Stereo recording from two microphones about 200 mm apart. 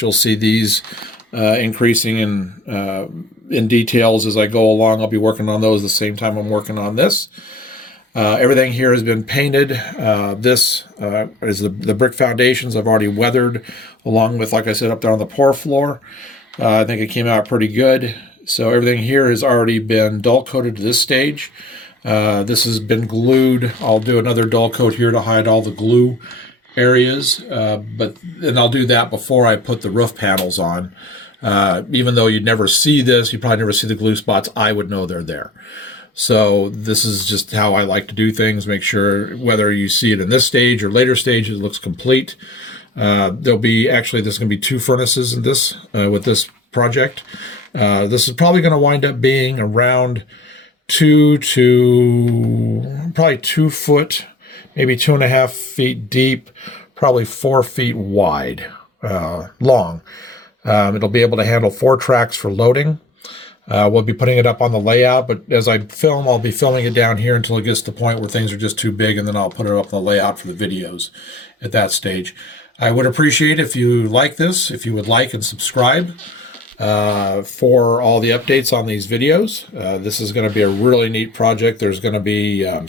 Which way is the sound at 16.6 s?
40° left (ahead or behind).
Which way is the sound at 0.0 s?
60° left (ahead or behind).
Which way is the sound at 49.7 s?
60° left (ahead or behind).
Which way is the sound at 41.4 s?
75° left (ahead or behind).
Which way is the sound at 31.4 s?
80° left.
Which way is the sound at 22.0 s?
45° left (ahead or behind).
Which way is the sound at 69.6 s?
40° left (ahead or behind).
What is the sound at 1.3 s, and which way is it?
Speech, 45° left (ahead or behind).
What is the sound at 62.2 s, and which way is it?
Speech, 20° left (ahead or behind).